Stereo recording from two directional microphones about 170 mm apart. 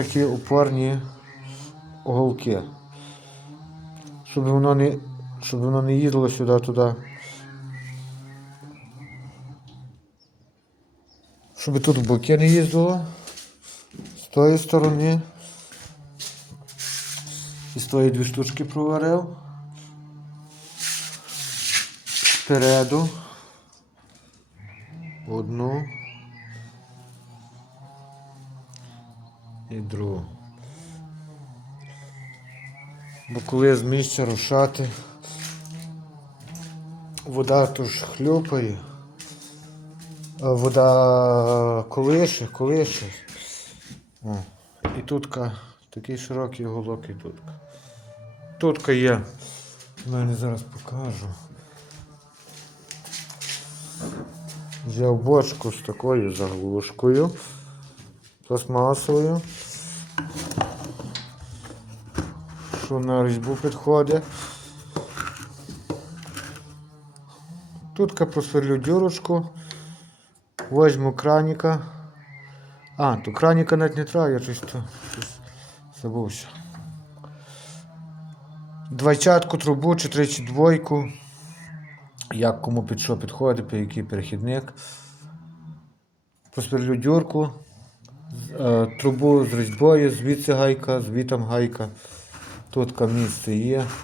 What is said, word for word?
Такі опорні уголки, щоб воно не, щоб воно не їздило сюди-туди. Щоб тут в боки не їздило, з тої сторони. І з тої дві штучки проварив. Спереду. Одну. І другу. Бо коли з місця рушати, вода тож хльопає, вода колише, колише. О. І тут такий широкий уголок і тут. Тут є, в мене зараз покажу. Взяв бочку з такою заглушкою, пластмасовою, що на різьбу підходить. Тут просверлю дюрочку, возьму краніка. А, то краніка навіть не треба, я чисто забувся. Двадцятку трубу чи тридцять двойку, як кому під що підходить, під який перехідник. Просверлю дюрку, трубу з різьбою, звідси гайка, звідти гайка. Тут місце є.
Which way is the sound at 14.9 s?
30° left (ahead or behind).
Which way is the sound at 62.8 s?
Centre (ahead or behind).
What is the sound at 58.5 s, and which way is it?
Speech, 10° left (ahead or behind).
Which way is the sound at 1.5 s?
5° left (ahead or behind).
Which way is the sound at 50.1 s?
30° left (ahead or behind).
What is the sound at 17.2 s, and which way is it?
Speech, 30° left (ahead or behind).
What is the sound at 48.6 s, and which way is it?
Speech, centre (ahead or behind).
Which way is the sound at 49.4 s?
30° left (ahead or behind).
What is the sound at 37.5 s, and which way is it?
Speech, 25° left (ahead or behind).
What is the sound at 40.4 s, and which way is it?
Speech, 25° left (ahead or behind).